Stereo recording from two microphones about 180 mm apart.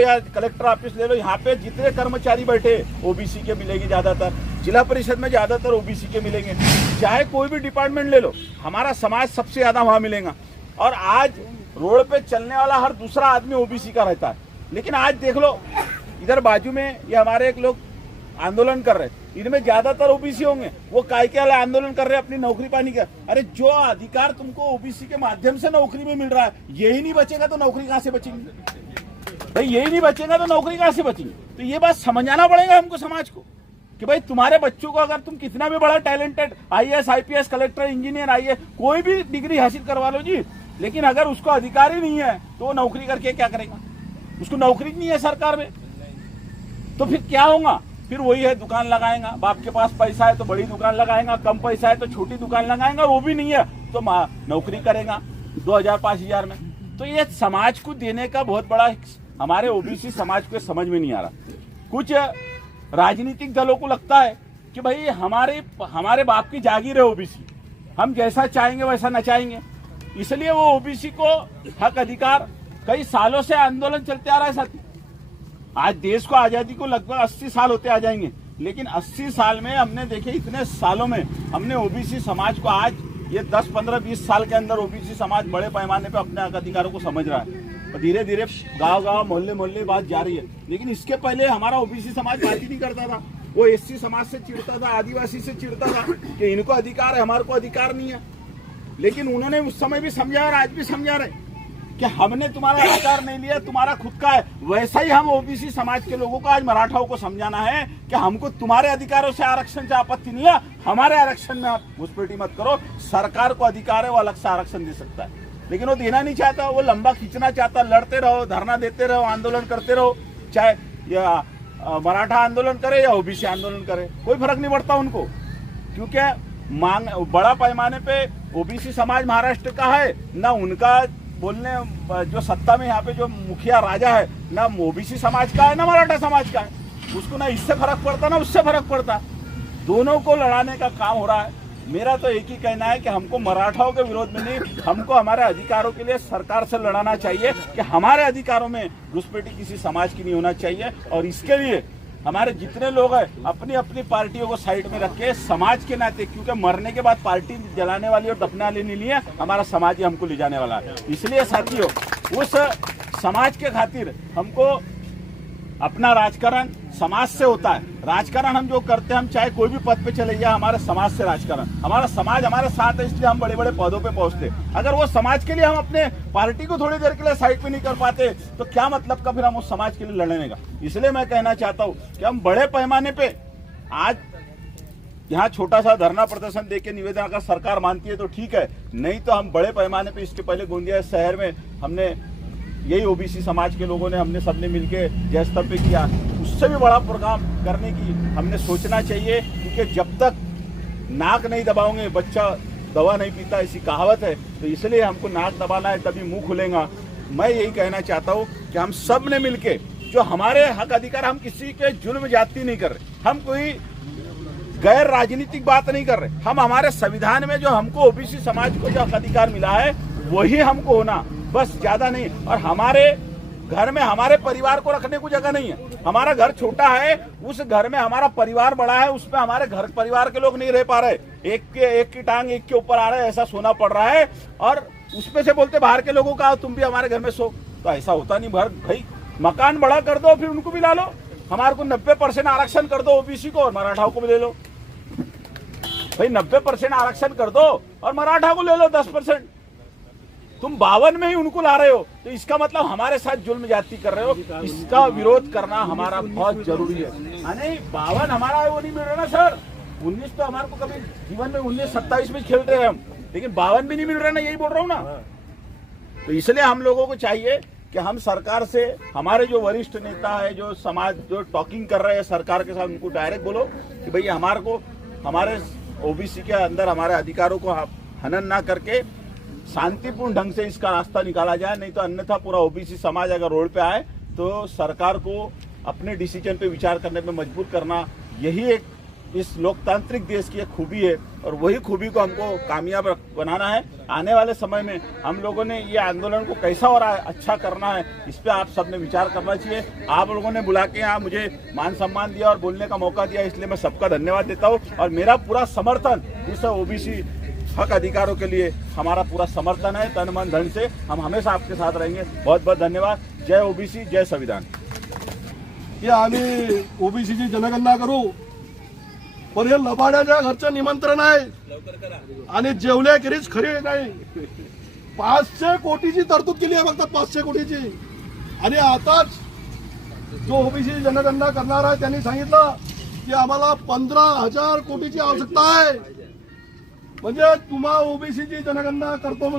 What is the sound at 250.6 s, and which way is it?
A man's voice, centre (ahead or behind).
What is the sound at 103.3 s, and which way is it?
Speech, 5° left (ahead or behind).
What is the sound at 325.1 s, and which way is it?
A man's voice, 5° right (ahead or behind).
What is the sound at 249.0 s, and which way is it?
A man's voice, centre (ahead or behind).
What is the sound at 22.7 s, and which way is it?
A man's voice, 50° right (ahead or behind).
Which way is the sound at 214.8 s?
Centre (ahead or behind).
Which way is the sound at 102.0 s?
40° left (ahead or behind).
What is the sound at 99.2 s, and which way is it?
A man's voice, 65° left (ahead or behind).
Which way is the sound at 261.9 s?
Centre (ahead or behind).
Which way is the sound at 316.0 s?
5° left (ahead or behind).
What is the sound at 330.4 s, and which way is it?
A man's voice, 15° right (ahead or behind).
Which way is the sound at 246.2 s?
5° left (ahead or behind).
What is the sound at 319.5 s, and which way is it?
A man's voice, 15° left (ahead or behind).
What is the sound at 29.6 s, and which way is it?
A man's voice, 10° right (ahead or behind).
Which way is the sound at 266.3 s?
5° left (ahead or behind).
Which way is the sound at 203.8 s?
Centre (ahead or behind).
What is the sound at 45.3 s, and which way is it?
Speech, 5° left (ahead or behind).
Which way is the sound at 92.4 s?
55° left (ahead or behind).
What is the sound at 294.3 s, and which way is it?
A man's voice, centre (ahead or behind).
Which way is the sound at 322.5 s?
Centre (ahead or behind).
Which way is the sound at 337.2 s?
5° left (ahead or behind).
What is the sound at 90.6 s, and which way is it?
A man's voice, 30° left (ahead or behind).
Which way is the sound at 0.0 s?
Centre (ahead or behind).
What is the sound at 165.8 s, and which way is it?
Speech, 5° left (ahead or behind).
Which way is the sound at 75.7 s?
5° left (ahead or behind).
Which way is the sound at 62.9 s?
5° left (ahead or behind).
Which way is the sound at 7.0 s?
5° left (ahead or behind).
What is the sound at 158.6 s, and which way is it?
Speech, 5° left (ahead or behind).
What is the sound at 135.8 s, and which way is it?
A man's voice, 5° left (ahead or behind).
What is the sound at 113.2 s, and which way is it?
Speech, centre (ahead or behind).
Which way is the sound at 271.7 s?
5° right (ahead or behind).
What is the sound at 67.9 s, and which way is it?
A man's voice, 5° left (ahead or behind).